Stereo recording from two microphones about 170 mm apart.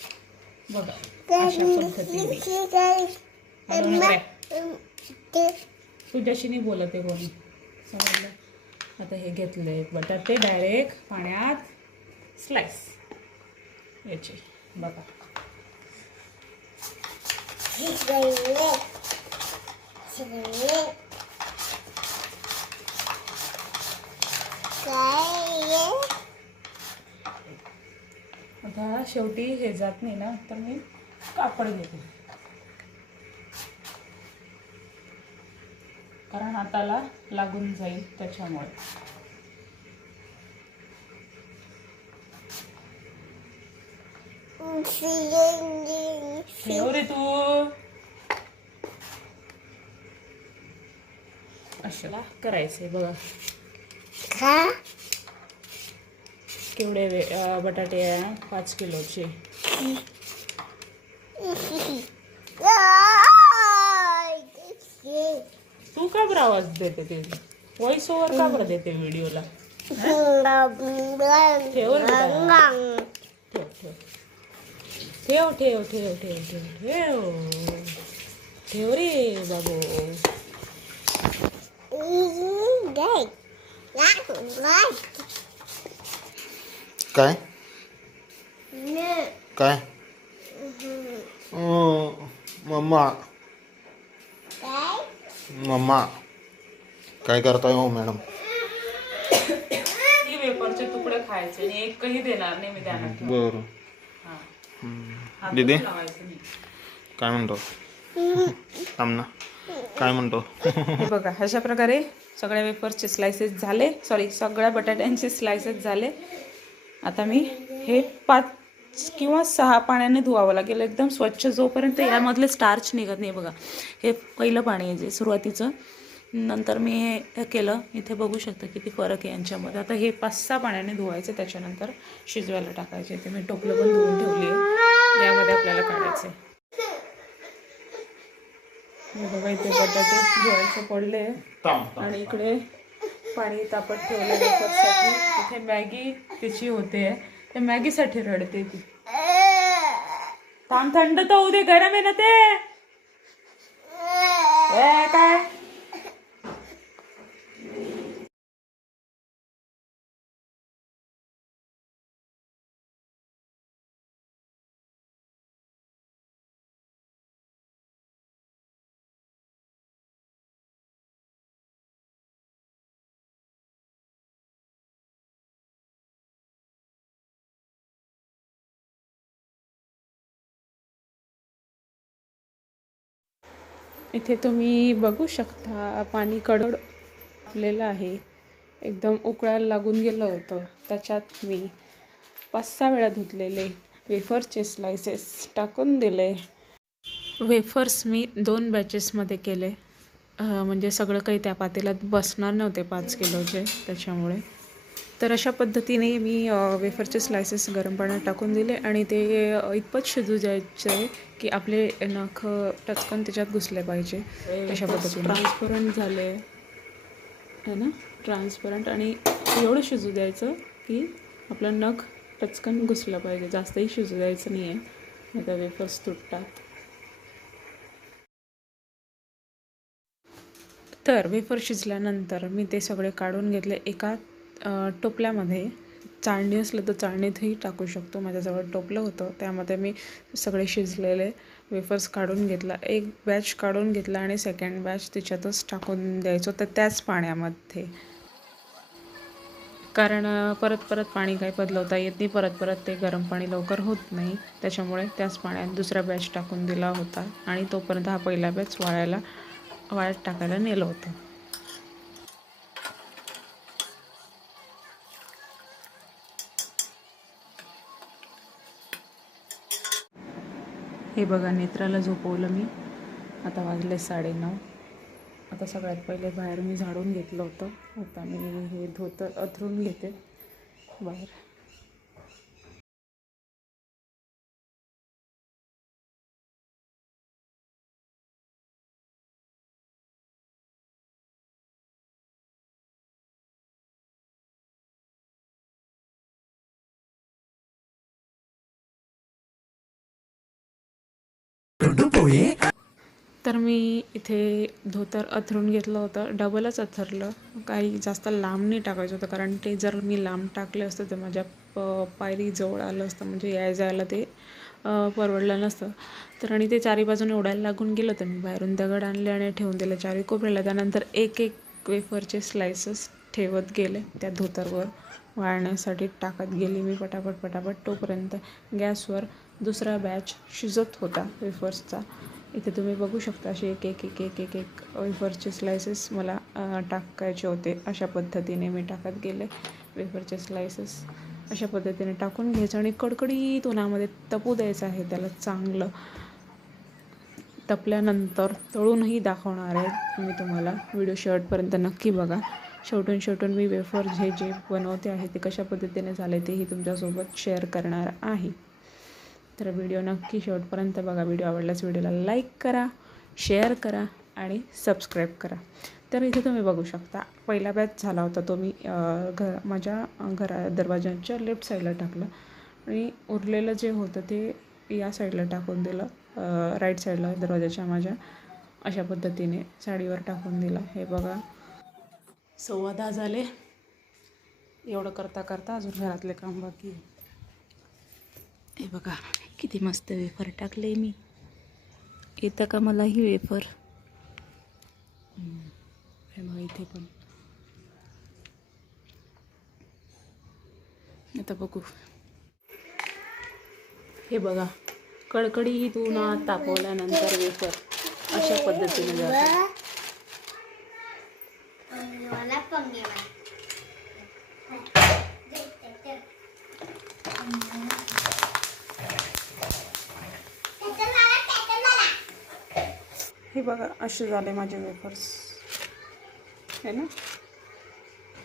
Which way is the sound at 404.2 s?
5° right (ahead or behind).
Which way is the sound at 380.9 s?
Centre (ahead or behind).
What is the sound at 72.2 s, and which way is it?
Babbling, 55° right (ahead or behind).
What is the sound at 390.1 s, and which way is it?
A woman's voice, centre (ahead or behind).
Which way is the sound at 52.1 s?
50° right (ahead or behind).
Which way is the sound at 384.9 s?
5° right (ahead or behind).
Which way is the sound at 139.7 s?
20° right (ahead or behind).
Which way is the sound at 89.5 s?
5° right (ahead or behind).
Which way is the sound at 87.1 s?
Centre (ahead or behind).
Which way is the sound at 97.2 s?
5° right (ahead or behind).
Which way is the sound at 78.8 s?
30° right (ahead or behind).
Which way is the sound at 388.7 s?
5° left (ahead or behind).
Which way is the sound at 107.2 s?
25° right (ahead or behind).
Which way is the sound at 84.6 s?
35° right (ahead or behind).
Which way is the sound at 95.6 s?
5° right (ahead or behind).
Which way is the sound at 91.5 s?
5° right (ahead or behind).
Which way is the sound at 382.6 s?
Centre (ahead or behind).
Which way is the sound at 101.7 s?
5° right (ahead or behind).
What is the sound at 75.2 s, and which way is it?
Speech, 30° right (ahead or behind).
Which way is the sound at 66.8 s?
20° right (ahead or behind).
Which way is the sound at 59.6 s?
5° right (ahead or behind).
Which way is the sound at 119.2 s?
Centre (ahead or behind).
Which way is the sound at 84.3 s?
25° right (ahead or behind).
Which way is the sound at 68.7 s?
45° right (ahead or behind).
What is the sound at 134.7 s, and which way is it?
Speech, 5° right (ahead or behind).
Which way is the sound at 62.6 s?
15° right (ahead or behind).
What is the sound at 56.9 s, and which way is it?
Speech, 45° right (ahead or behind).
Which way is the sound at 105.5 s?
5° right (ahead or behind).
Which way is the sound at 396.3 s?
10° left (ahead or behind).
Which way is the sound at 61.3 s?
10° right (ahead or behind).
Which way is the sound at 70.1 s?
15° right (ahead or behind).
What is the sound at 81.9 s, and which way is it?
Babbling, 20° right (ahead or behind).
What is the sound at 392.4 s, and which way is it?
A woman's voice, 40° left (ahead or behind).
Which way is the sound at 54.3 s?
Centre (ahead or behind).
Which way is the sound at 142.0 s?
25° right (ahead or behind).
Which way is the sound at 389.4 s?
5° left (ahead or behind).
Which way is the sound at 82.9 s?
35° right (ahead or behind).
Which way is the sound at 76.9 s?
45° right (ahead or behind).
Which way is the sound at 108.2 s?
10° right (ahead or behind).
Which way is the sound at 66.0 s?
45° right (ahead or behind).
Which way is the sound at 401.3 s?
Centre (ahead or behind).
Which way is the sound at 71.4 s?
30° right (ahead or behind).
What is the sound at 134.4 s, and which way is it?
A woman's voice, 5° left (ahead or behind).